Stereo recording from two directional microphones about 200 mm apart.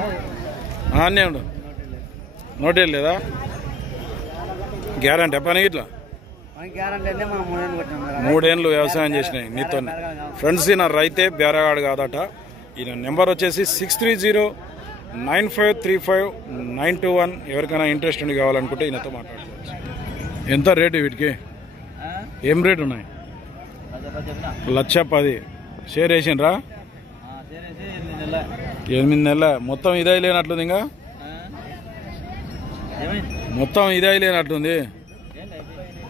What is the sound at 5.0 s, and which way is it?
Speech, centre (ahead or behind).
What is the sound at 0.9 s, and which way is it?
Speech, centre (ahead or behind).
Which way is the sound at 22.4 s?
Centre (ahead or behind).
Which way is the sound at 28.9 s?
Centre (ahead or behind).